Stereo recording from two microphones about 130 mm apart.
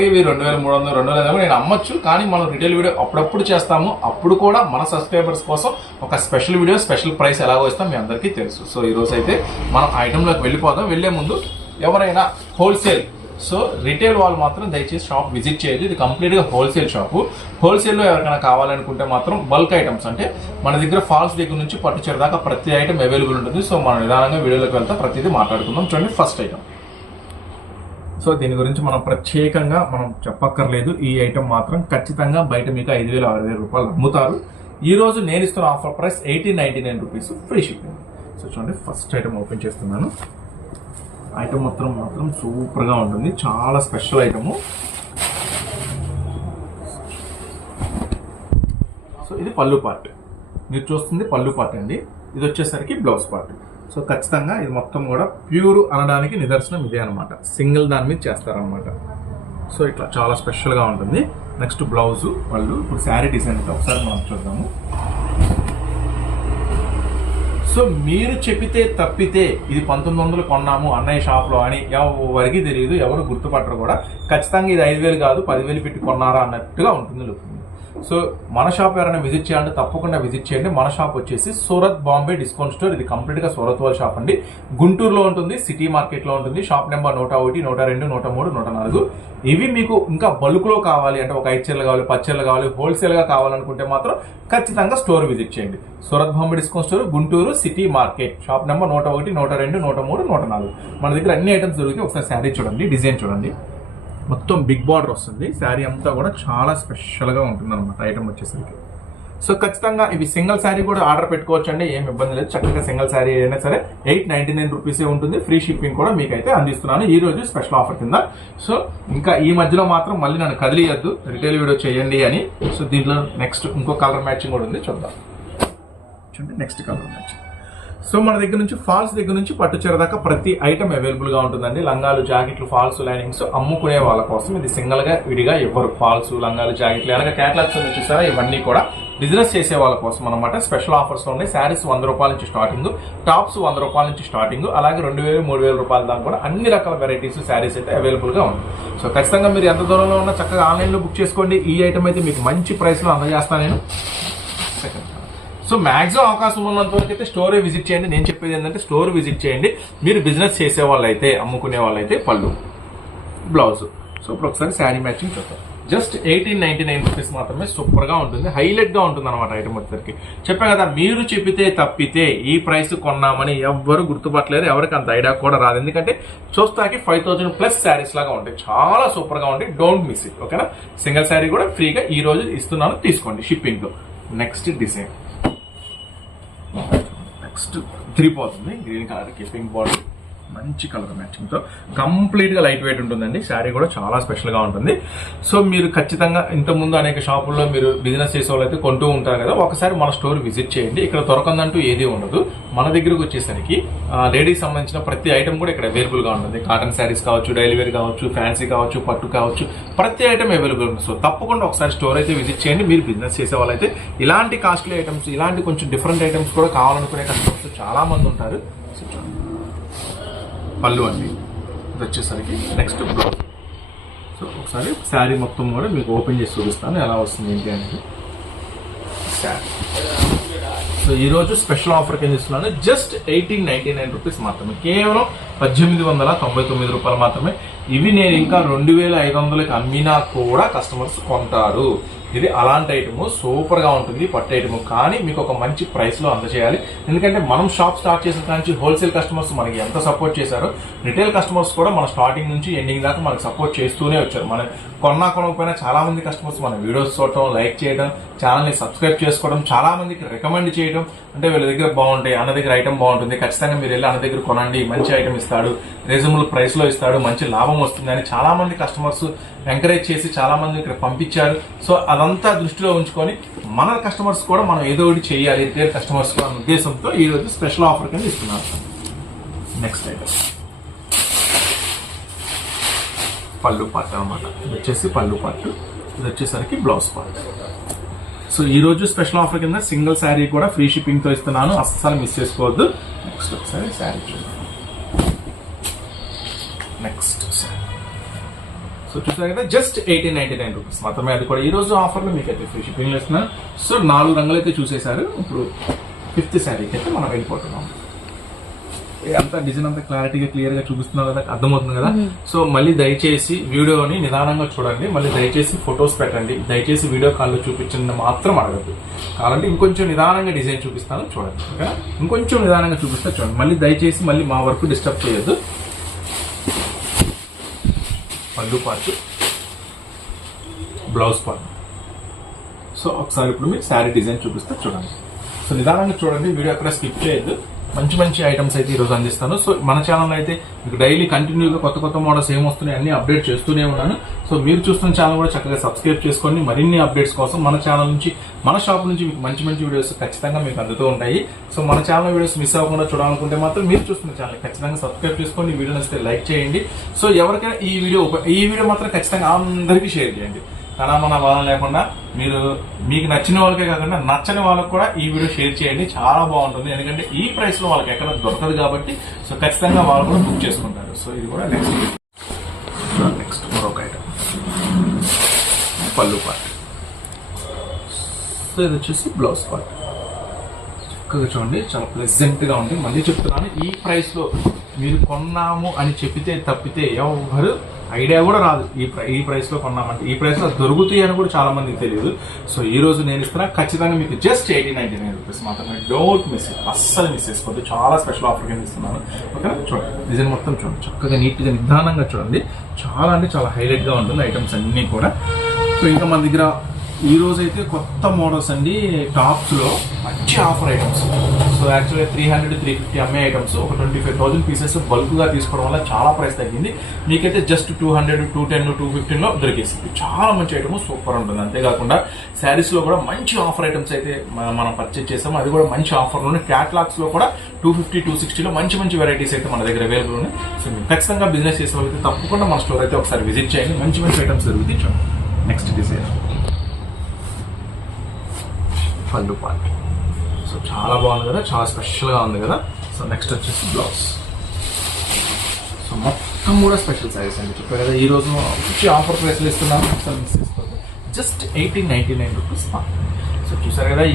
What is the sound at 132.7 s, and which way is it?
A man's voice, centre (ahead or behind).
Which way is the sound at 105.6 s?
30° right (ahead or behind).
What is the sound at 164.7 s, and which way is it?
Speech, 20° right (ahead or behind).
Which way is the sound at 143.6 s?
10° right (ahead or behind).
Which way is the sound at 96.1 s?
15° right (ahead or behind).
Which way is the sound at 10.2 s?
Centre (ahead or behind).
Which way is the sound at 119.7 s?
15° right (ahead or behind).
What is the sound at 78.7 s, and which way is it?
Speech, 10° right (ahead or behind).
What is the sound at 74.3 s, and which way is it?
Speech, 15° right (ahead or behind).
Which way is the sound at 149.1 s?
5° right (ahead or behind).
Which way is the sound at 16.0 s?
Centre (ahead or behind).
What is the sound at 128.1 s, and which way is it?
Speech, 30° right (ahead or behind).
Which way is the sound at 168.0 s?
10° right (ahead or behind).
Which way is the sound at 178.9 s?
10° right (ahead or behind).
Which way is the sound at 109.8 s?
20° right (ahead or behind).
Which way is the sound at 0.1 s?
Centre (ahead or behind).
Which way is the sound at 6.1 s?
5° right (ahead or behind).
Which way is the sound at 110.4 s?
5° right (ahead or behind).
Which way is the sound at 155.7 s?
10° right (ahead or behind).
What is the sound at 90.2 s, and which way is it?
Speech, 10° right (ahead or behind).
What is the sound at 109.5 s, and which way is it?
Speech, 30° right (ahead or behind).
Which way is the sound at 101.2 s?
15° right (ahead or behind).